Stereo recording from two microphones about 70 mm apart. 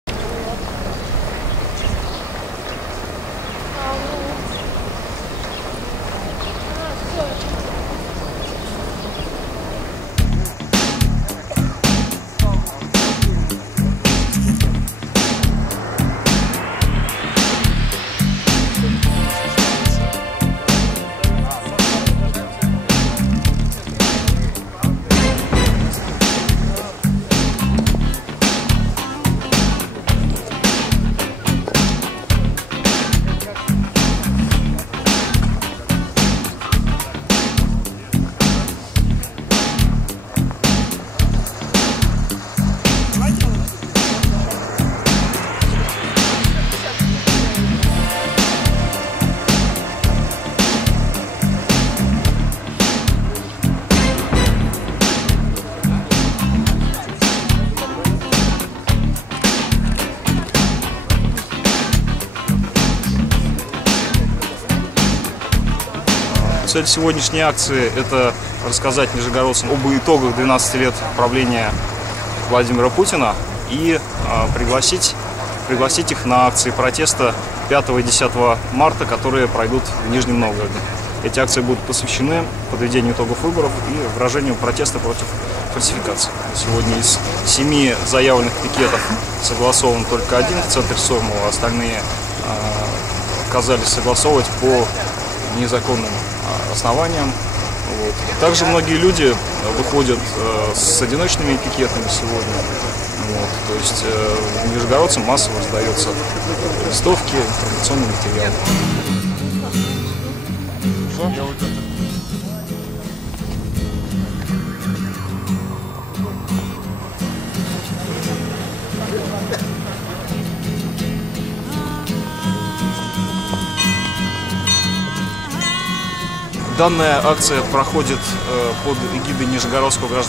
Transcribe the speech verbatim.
Цель сегодняшней акции – это рассказать нижегородцам об итогах двенадцати лет правления Владимира Путина и э, пригласить, пригласить их на акции протеста пятого и десятого марта, которые пройдут в Нижнем Новгороде. Эти акции будут посвящены подведению итогов выборов и выражению протеста против фальсификации. Сегодня из семи заявленных пикетов согласован только один в центре Сормова, остальные э, отказались согласовывать по незаконным основаниям. Вот. Также многие люди выходят э, с одиночными пикетами сегодня. Вот. То есть э, нижегородцам массово раздаются листовки, информационные материалы. Данная акция проходит под эгидой Нижегородского гражданского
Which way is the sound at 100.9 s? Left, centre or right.
Centre.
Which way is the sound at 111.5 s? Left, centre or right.
Centre.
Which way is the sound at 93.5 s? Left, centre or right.
Centre.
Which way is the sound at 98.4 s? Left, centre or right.
Centre.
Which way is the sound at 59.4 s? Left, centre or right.
Centre.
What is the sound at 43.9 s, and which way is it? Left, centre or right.
Music, centre.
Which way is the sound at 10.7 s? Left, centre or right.
Centre.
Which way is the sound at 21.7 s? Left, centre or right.
Centre.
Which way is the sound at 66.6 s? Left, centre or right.
Centre.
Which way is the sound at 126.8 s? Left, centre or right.
Centre.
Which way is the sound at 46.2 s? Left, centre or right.
Centre.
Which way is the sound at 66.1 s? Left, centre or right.
Centre.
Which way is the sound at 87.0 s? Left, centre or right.
Centre.